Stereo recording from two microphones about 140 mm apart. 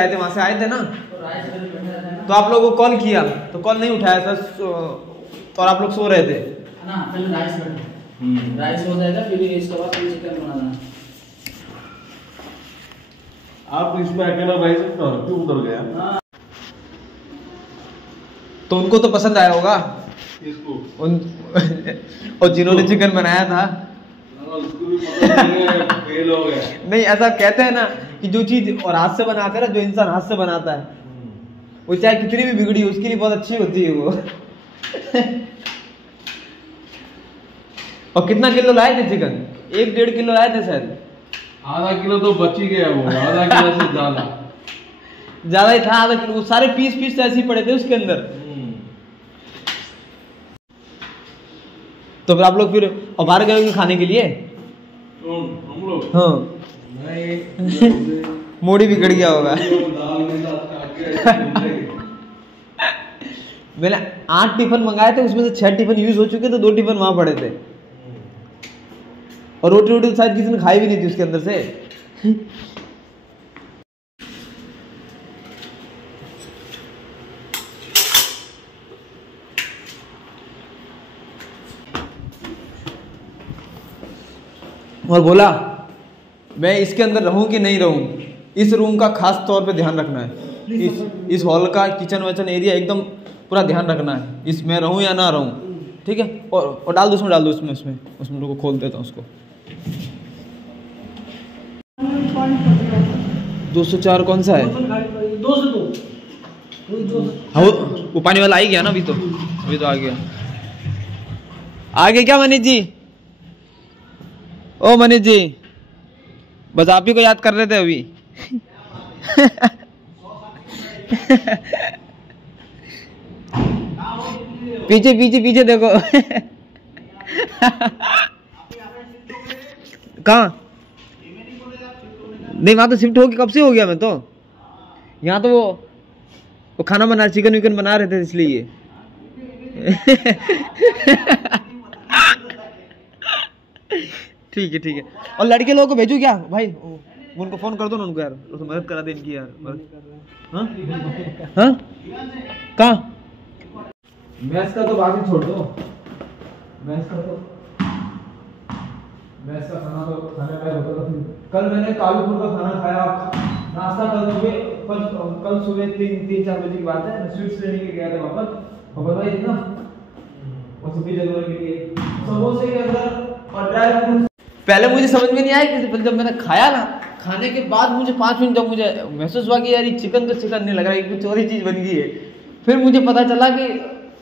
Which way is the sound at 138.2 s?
20° right (ahead or behind).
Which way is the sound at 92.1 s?
10° right (ahead or behind).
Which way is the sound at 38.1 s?
10° right (ahead or behind).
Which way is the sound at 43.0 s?
10° right (ahead or behind).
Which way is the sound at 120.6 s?
40° right (ahead or behind).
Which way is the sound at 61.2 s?
25° right (ahead or behind).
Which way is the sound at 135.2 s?
10° right (ahead or behind).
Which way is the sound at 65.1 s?
45° right (ahead or behind).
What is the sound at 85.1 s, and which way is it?
A man's voice, 20° right (ahead or behind).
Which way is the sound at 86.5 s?
5° right (ahead or behind).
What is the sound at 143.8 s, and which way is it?
A man's voice, 30° right (ahead or behind).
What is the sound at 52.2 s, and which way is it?
Speech, 20° right (ahead or behind).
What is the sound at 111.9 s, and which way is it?
A man's voice, 10° right (ahead or behind).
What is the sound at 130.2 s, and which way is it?
Speech, 20° right (ahead or behind).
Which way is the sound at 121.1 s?
20° right (ahead or behind).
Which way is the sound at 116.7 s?
65° right (ahead or behind).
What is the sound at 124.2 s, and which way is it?
A man's voice, 35° right (ahead or behind).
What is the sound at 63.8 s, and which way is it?
A man's voice, 30° right (ahead or behind).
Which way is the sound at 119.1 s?
30° right (ahead or behind).